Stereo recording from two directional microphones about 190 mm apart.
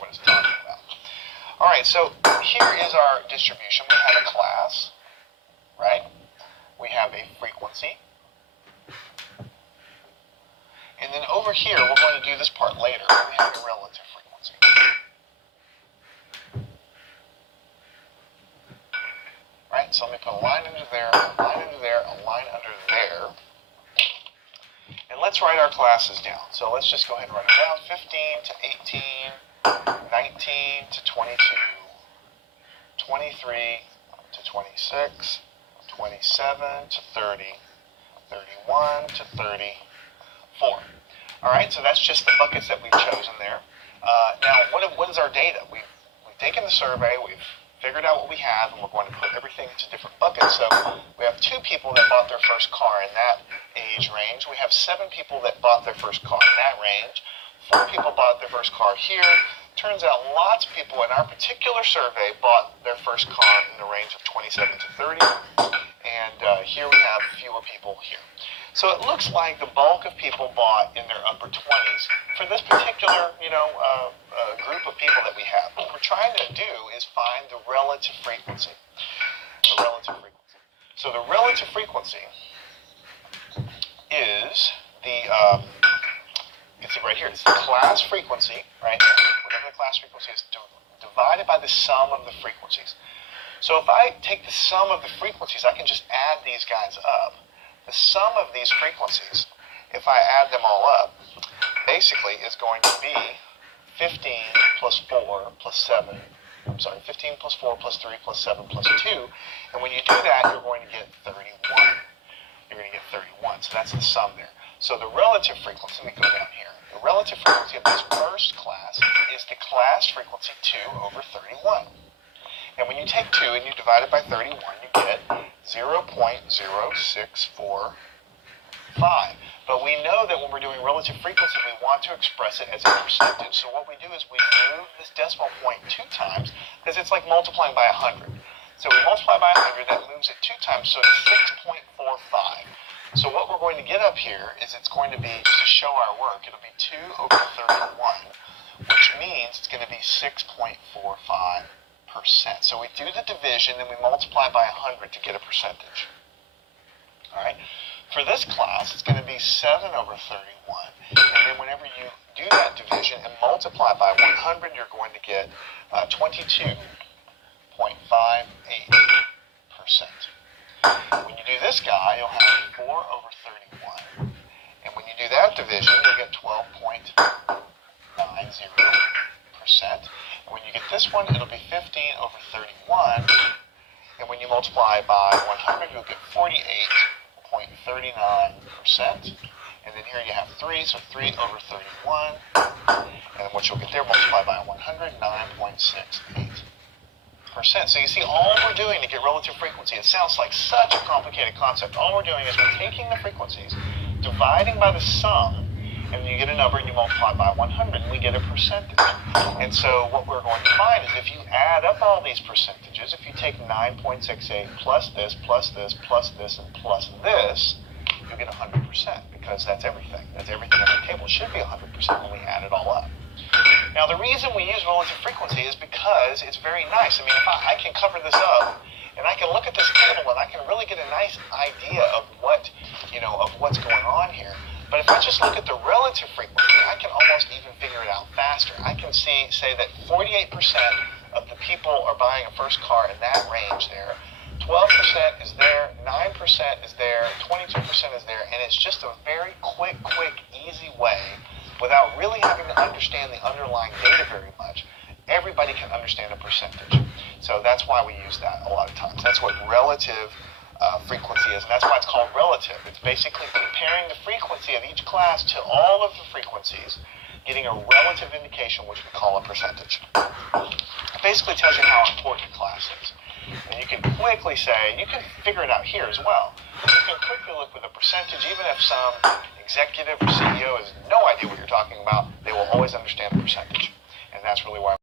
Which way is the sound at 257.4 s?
40° right (ahead or behind).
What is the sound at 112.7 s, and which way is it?
A man's voice, 40° right (ahead or behind).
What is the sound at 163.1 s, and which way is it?
A man's voice, 40° right (ahead or behind).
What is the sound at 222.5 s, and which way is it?
A man's voice, 40° right (ahead or behind).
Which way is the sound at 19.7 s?
40° right (ahead or behind).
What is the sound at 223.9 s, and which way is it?
A man's voice, 40° right (ahead or behind).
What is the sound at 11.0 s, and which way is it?
Speech, 40° right (ahead or behind).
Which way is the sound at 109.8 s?
40° right (ahead or behind).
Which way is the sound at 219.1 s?
40° right (ahead or behind).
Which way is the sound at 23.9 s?
40° right (ahead or behind).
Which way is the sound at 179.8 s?
40° right (ahead or behind).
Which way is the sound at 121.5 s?
40° right (ahead or behind).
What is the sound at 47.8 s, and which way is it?
Speech, 40° right (ahead or behind).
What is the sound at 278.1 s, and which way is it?
Speech, 40° right (ahead or behind).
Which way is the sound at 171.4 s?
40° right (ahead or behind).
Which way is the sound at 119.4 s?
40° right (ahead or behind).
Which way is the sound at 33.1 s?
40° right (ahead or behind).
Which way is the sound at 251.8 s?
40° right (ahead or behind).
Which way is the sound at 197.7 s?
40° right (ahead or behind).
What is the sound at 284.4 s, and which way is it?
Speech, 35° right (ahead or behind).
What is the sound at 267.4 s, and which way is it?
Speech, 40° right (ahead or behind).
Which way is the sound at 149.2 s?
40° right (ahead or behind).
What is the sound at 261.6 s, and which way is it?
Speech, 40° right (ahead or behind).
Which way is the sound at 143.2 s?
40° right (ahead or behind).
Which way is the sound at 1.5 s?
40° right (ahead or behind).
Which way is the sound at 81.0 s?
35° right (ahead or behind).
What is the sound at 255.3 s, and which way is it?
Speech, 35° right (ahead or behind).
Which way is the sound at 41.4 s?
35° right (ahead or behind).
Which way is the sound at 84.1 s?
40° right (ahead or behind).